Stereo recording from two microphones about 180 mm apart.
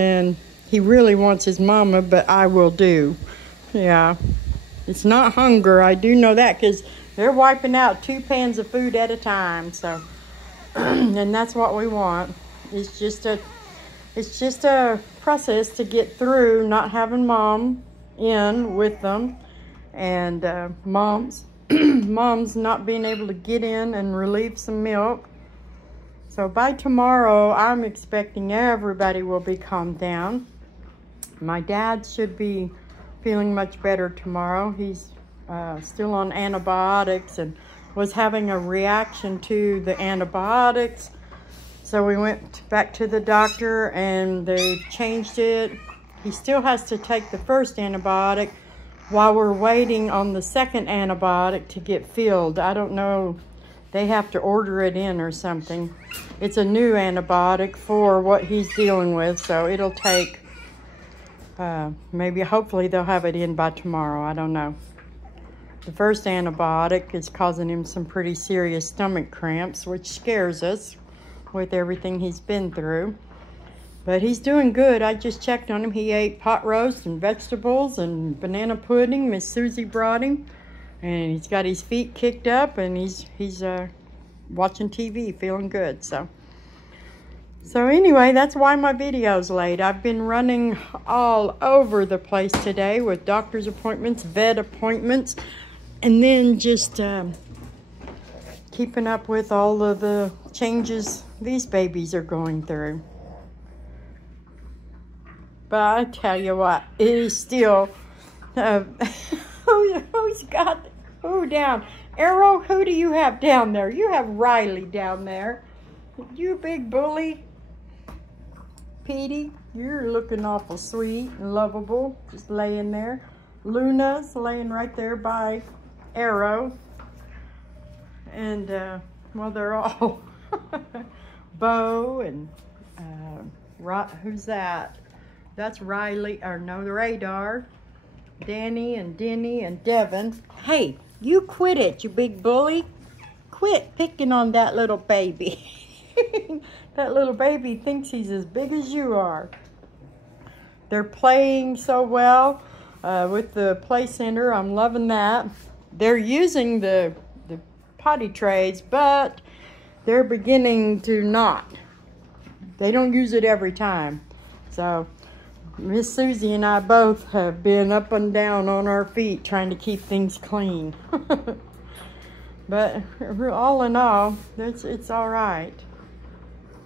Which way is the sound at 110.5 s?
10° right (ahead or behind).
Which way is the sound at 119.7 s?
20° right (ahead or behind).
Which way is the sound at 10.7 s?
15° right (ahead or behind).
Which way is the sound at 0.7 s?
90° right.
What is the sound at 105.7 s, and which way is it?
A woman's voice, centre (ahead or behind).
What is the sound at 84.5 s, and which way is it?
Speech, 30° left (ahead or behind).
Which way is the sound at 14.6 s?
15° right (ahead or behind).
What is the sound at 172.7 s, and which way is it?
A woman's voice, 25° right (ahead or behind).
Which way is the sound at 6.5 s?
30° right (ahead or behind).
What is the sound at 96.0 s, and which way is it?
A woman's voice, 45° right (ahead or behind).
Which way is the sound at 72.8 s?
5° left (ahead or behind).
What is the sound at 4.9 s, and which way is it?
Speech, 85° right.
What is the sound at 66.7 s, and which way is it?
A woman's voice, 15° right (ahead or behind).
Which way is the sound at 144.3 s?
30° right (ahead or behind).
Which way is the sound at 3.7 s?
75° right (ahead or behind).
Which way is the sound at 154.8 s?
30° right (ahead or behind).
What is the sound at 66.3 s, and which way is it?
Speech, 5° left (ahead or behind).